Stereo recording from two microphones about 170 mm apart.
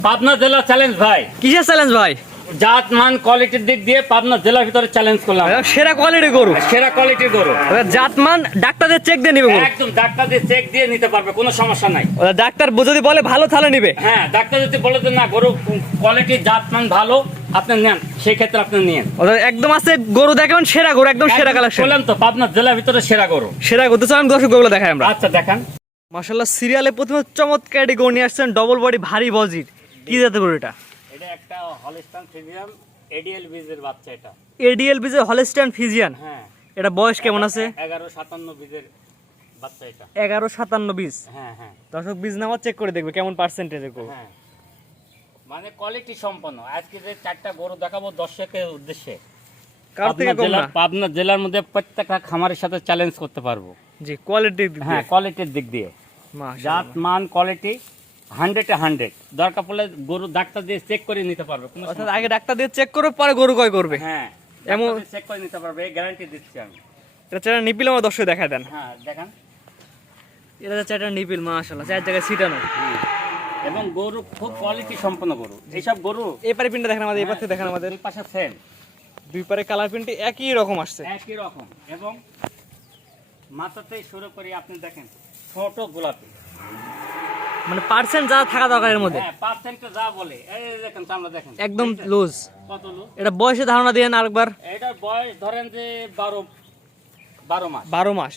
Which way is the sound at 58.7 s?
15° left (ahead or behind).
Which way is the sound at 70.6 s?
Centre (ahead or behind).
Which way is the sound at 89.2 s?
20° right (ahead or behind).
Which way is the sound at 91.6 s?
5° left (ahead or behind).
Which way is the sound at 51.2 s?
35° left (ahead or behind).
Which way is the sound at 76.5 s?
5° left (ahead or behind).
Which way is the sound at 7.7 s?
10° right (ahead or behind).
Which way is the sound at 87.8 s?
Centre (ahead or behind).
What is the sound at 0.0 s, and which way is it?
Speech, 5° right (ahead or behind).